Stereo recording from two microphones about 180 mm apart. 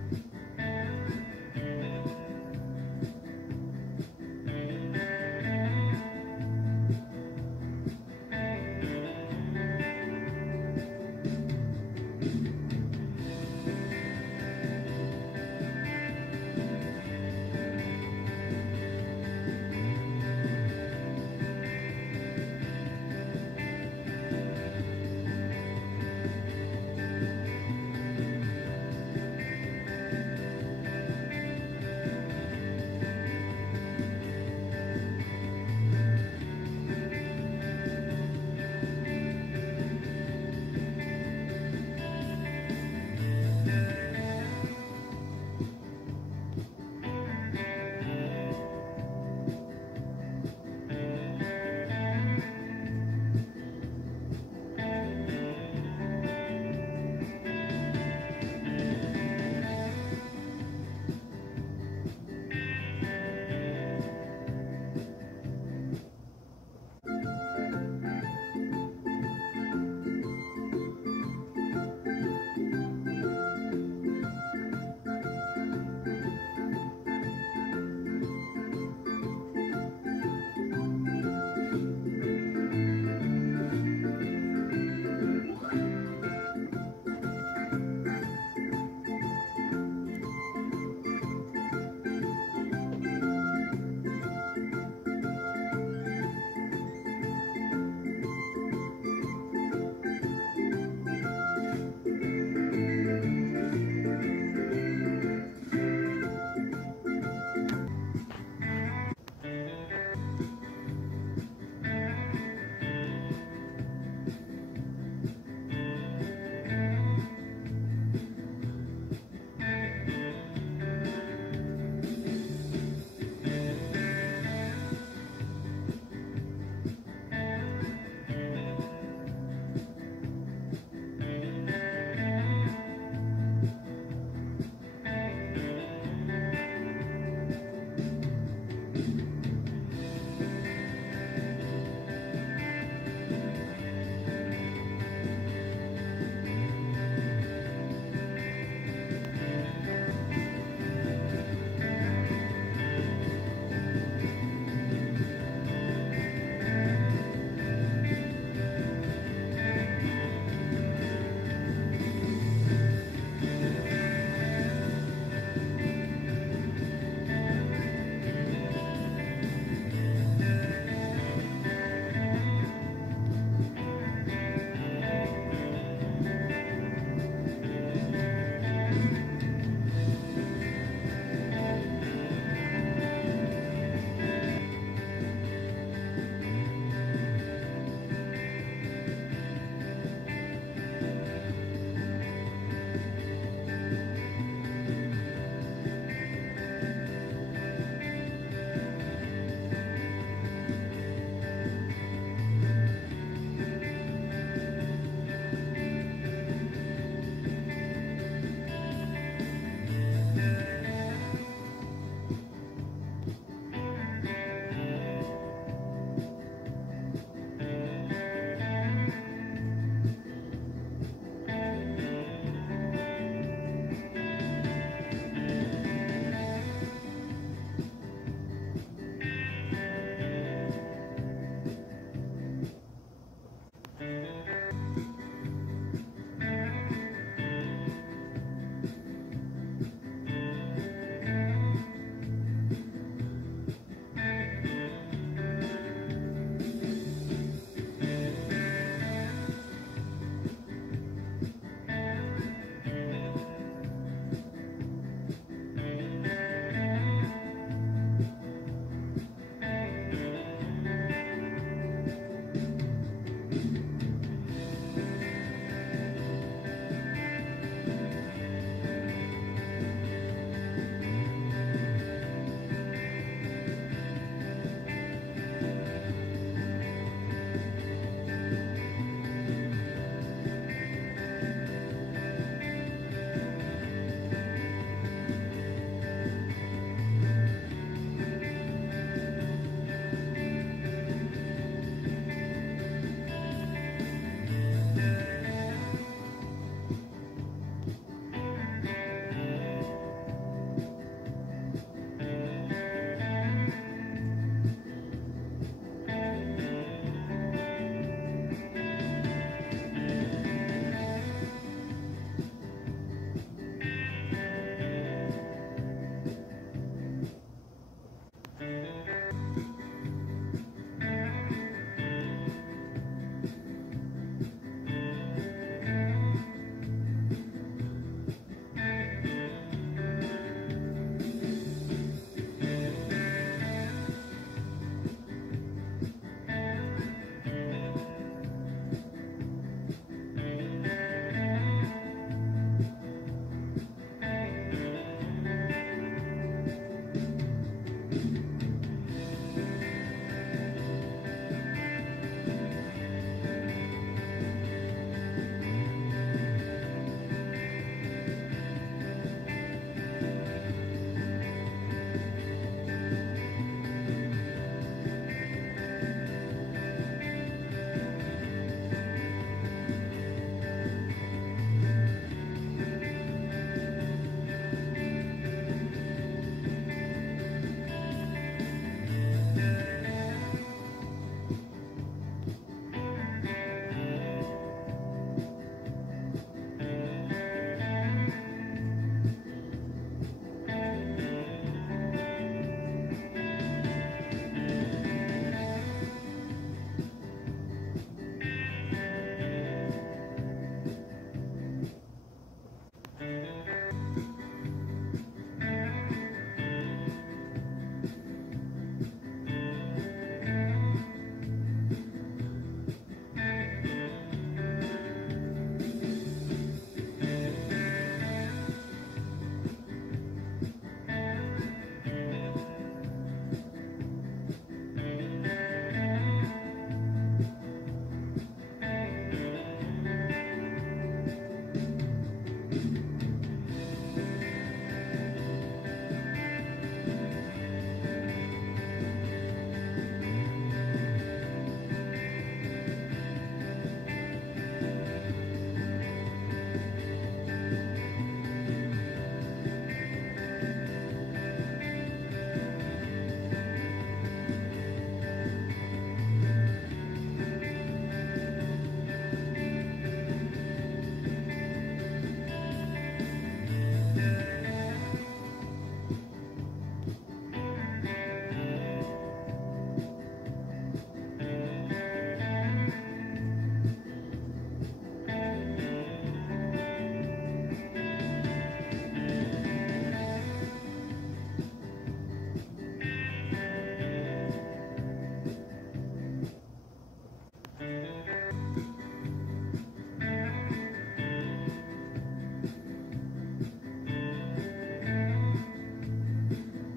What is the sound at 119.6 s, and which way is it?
Music, 40° left (ahead or behind).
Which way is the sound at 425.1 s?
40° left (ahead or behind).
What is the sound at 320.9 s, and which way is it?
Music, 40° left (ahead or behind).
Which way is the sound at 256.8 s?
35° left (ahead or behind).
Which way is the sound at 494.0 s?
40° left (ahead or behind).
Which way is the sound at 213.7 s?
35° left (ahead or behind).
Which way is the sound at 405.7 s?
40° left (ahead or behind).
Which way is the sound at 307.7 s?
40° left (ahead or behind).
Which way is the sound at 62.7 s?
40° left (ahead or behind).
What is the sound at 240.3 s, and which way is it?
Music, 40° left (ahead or behind).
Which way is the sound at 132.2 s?
40° left (ahead or behind).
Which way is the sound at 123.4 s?
40° left (ahead or behind).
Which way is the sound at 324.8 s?
40° left (ahead or behind).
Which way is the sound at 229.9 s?
40° left (ahead or behind).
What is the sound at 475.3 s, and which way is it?
Music, 40° left (ahead or behind).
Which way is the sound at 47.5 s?
40° left (ahead or behind).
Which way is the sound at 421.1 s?
40° left (ahead or behind).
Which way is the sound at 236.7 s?
40° left (ahead or behind).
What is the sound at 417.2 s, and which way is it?
Music, 40° left (ahead or behind).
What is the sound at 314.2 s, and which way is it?
Music, 40° left (ahead or behind).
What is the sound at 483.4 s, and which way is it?
Music, 40° left (ahead or behind).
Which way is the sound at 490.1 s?
40° left (ahead or behind).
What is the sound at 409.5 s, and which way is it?
Music, 40° left (ahead or behind).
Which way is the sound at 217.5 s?
35° left (ahead or behind).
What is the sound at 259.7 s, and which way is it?
Music, 40° left (ahead or behind).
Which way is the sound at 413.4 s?
40° left (ahead or behind).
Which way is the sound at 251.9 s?
40° left (ahead or behind).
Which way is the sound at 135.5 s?
40° left (ahead or behind).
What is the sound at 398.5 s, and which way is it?
Music, 40° left (ahead or behind).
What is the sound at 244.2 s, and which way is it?
Music, 40° left (ahead or behind).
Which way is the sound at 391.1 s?
40° left (ahead or behind).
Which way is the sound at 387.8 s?
35° left (ahead or behind).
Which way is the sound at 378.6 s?
40° left (ahead or behind).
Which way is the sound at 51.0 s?
35° left (ahead or behind).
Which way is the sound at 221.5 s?
40° left (ahead or behind).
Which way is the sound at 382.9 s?
35° left (ahead or behind).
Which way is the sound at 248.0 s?
40° left (ahead or behind).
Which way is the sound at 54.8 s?
35° left (ahead or behind).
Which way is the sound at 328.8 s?
40° left (ahead or behind).